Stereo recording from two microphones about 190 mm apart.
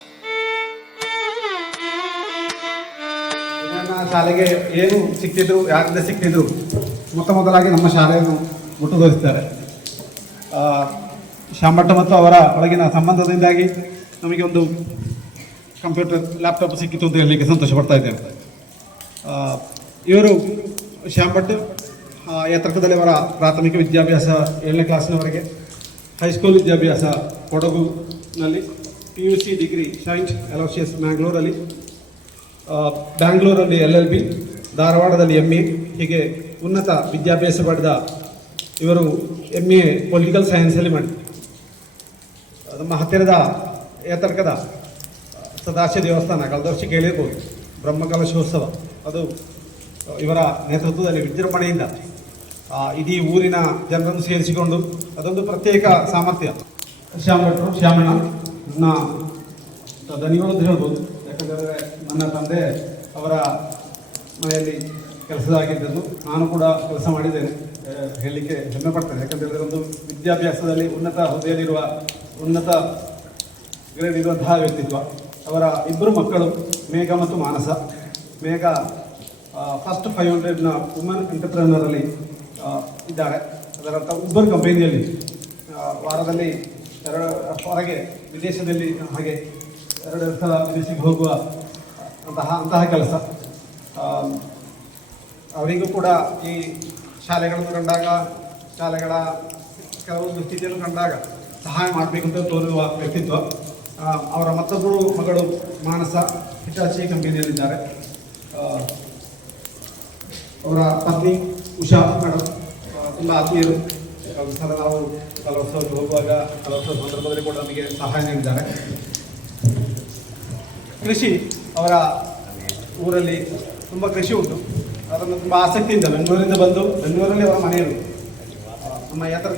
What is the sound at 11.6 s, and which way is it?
A man's voice, 35° right (ahead or behind).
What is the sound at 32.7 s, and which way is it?
A man's voice, 30° right (ahead or behind).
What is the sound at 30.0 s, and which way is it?
A man's voice, 30° right (ahead or behind).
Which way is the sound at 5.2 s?
Centre (ahead or behind).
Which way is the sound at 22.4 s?
45° right (ahead or behind).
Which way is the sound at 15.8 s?
40° right (ahead or behind).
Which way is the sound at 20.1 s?
45° right (ahead or behind).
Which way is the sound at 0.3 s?
Centre (ahead or behind).